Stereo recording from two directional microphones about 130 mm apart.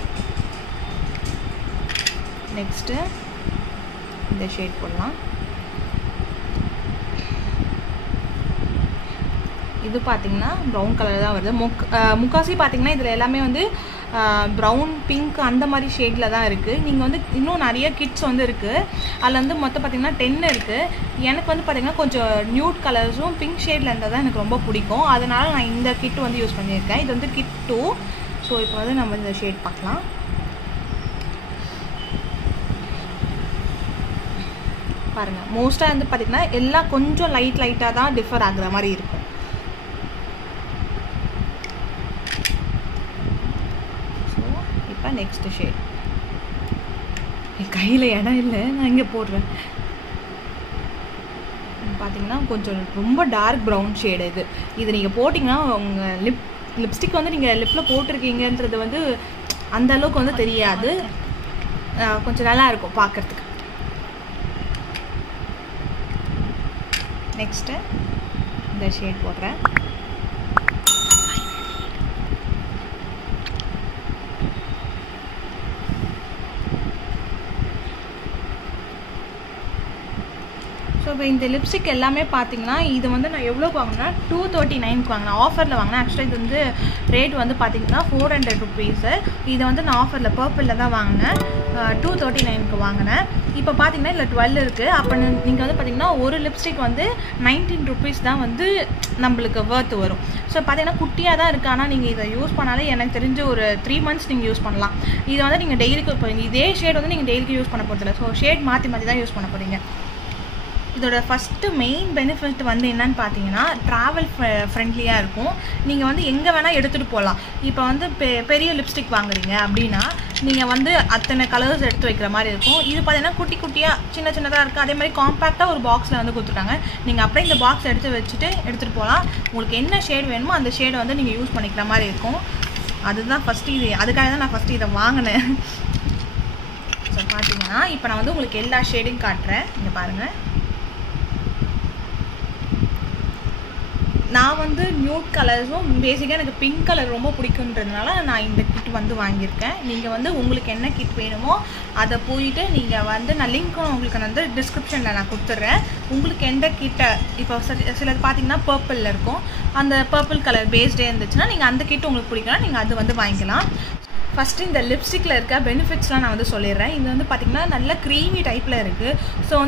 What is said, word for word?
Next இந்த shade போடலாம். இது பார்த்திங்கன்னா ப்ரௌன் கலர் தான் வருது. முக் முக்காசி பார்த்திங்கன்னா இதில் எல்லாமே வந்து ப்ரௌன் பிங்க் அந்த மாதிரி ஷேடில் தான் இருக்குது. நீங்கள் வந்து இன்னும் நிறைய கிட்ஸ் வந்து இருக்குது. அதில் வந்து மொத்தம் பார்த்திங்கன்னா டென் இருக்குது. எனக்கு வந்து பார்த்திங்கன்னா கொஞ்சம் நியூட் கலர்ஸும் பிங்க் ஷேடில் இருந்தால் தான் எனக்கு ரொம்ப பிடிக்கும். அதனால் நான் இந்த கிட் வந்து யூஸ் பண்ணியிருக்கேன். இது வந்து கிட் டூ. ஸோ இப்போ வந்து நம்ம இந்த ஷேட் பார்க்கலாம். பாருங்கள், மோஸ்ட்டாக வந்து பார்த்திங்கன்னா எல்லாம் கொஞ்சம் லைட் லைட்டாக தான் டிஃபர் ஆகுற மாதிரி இருக்கும். நெக்ஸ்ட் ஷேட் கையில் இடம் இல்லை, நான் இங்கே போடுறேன். பார்த்தீங்கன்னா கொஞ்சம் ரொம்ப டார்க் ப்ரௌன் ஷேடு இது. இது நீங்கள் போட்டிங்கன்னா உங்கள் லிப் லிப்ஸ்டிக் வந்து நீங்கள் லிப்பில் போட்டிருக்கீங்கன்றது வந்து அந்த அளவுக்கு வந்து தெரியாது. கொஞ்சம் நல்லா இருக்கும் பார்க்குறதுக்கு. நெக்ஸ்ட்டு இந்த ஷேட் போடுறேன். ஸோ இப்போ இந்த லிப்ஸ்டிக் எல்லாமே பார்த்தீங்கன்னா இது வந்து நான் எவ்வளோக்கு வாங்கினா டூ தேர்ட்டி நைனுக்கு வாங்கினேன். ஆஃபரில் வாங்கினேன். ஆக்சுவலாக இது வந்து ரேட் வந்து பார்த்தீங்கன்னா ஃபோர் ஹண்ட்ரட் ருபீஸு. இதை வந்து நான் ஆஃபரில் பர்பிளில் தான் வாங்கினேன். டூ தேர்ட்டி நைனுக்கு வாங்கினேன். இப்போ பார்த்தீங்கன்னா இதில் டுவெல் இருக்குது. அப்போ நீங்கள் வந்து பார்த்தீங்கன்னா ஒரு லிப்ஸ்டிக் வந்து நைன்டீன் ருபீஸ் தான் வந்து நம்மளுக்கு ஒர்த்து வரும். ஸோ பார்த்தீங்கன்னா குட்டியாக தான் இருக்குது. ஆனால் நீங்கள் இதை யூஸ் பண்ணாலே எனக்கு தெரிஞ்ச ஒரு த்ரீ மந்த்ஸ் நீங்கள் யூஸ் பண்ணலாம். இதை வந்து நீங்கள் டெய்லிக்கு இப்போ இதே ஷேட் வந்து நீங்கள் டெய்லிக்கு யூஸ் பண்ண போகிறதில்ல. ஸோ ஷேட் மாற்றி மாற்றி தான் யூஸ் பண்ண போகிறீங்க. இதோட ஃபஸ்ட்டு மெயின் பெனிஃபிட் வந்து என்னன்னு பார்த்தீங்கன்னா ட்ராவல் ஃப்ரெண்ட்லியாக இருக்கும். நீங்கள் வந்து எங்கே வேணால் எடுத்துகிட்டு போகலாம். இப்போ வந்து பெ பெரிய லிப்ஸ்டிக் வாங்குறீங்க அப்படின்னா நீங்கள் வந்து அத்தனை கலர்ஸ் எடுத்து வைக்கிற மாதிரி இருக்கும். இது பார்த்தீங்கன்னா குட்டி குட்டியாக சின்ன சின்னதாக இருக்குது. அதே மாதிரி காம்பேக்டாக ஒரு பாக்ஸில் வந்து கொடுத்துட்டாங்க. நீங்கள் அப்படியே இந்த பாக்ஸ் எடுத்து வச்சுட்டு எடுத்துகிட்டு போகலாம். உங்களுக்கு என்ன ஷேட் வேணுமோ அந்த ஷேடை வந்து நீங்கள் யூஸ் பண்ணிக்கிற மாதிரி இருக்கும். அதுதான் ஃபஸ்ட்டு இது. அதுக்காக தான் நான் ஃபஸ்ட்டு இதை வாங்கினேன். ஸோ பார்த்தீங்கன்னா இப்போ நான் வந்து உங்களுக்கு எல்லா ஷேடையும் காட்டுறேன். இங்கே பாருங்கள். நான் வந்து நியூட் கலர்ஸும் பேசிக்காக எனக்கு பிங்க் கலர் ரொம்ப பிடிக்குன்றதுனால நான் இந்த கிட் வந்து வாங்கியிருக்கேன். நீங்கள் வந்து உங்களுக்கு என்ன கிட் வேணுமோ அதை போயிட்டு நீங்கள் வந்து நான் லிங்க்கும் உங்களுக்கு வந்து டிஸ்கிரிப்ஷனில் நான் கொடுத்துட்றேன். உங்களுக்கு எந்த கிட்டை இப்போ சிலது பார்த்தீங்கன்னா பர்பிளில் இருக்கும். அந்த பர்பிள் கலர் பேஸ்டே இருந்துச்சுன்னா நீங்கள் அந்த கிட் உங்களுக்கு பிடிக்குன்னா நீங்கள் அது வந்து வாங்கிக்கலாம். ஃபஸ்ட்டு இந்த லிப்ஸ்டிக்கில் இருக்க பெனிஃபிட்ஸ்லாம் நான் வந்து சொல்லிடுறேன். இது வந்து பார்த்திங்கன்னா நல்ல க்ரீமி டைப்பில் இருக்குது. ஸோ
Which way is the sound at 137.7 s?
5° left (ahead or behind).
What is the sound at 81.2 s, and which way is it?
A woman's voice, 5° right (ahead or behind).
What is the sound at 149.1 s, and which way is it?
A woman's voice, 5° right (ahead or behind).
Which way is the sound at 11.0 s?
15° right (ahead or behind).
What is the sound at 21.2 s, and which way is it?
A woman's voice, 5° right (ahead or behind).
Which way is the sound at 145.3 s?
20° right (ahead or behind).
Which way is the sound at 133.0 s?
Centre (ahead or behind).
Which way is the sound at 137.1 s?
30° left (ahead or behind).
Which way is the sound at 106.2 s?
5° left (ahead or behind).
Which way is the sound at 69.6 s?
Centre (ahead or behind).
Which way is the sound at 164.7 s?
Centre (ahead or behind).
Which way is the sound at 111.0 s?
5° right (ahead or behind).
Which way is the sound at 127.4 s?
Centre (ahead or behind).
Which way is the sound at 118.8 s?
Centre (ahead or behind).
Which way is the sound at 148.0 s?
15° right (ahead or behind).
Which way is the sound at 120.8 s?
Centre (ahead or behind).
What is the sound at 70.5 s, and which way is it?
Bicycle bell, centre (ahead or behind).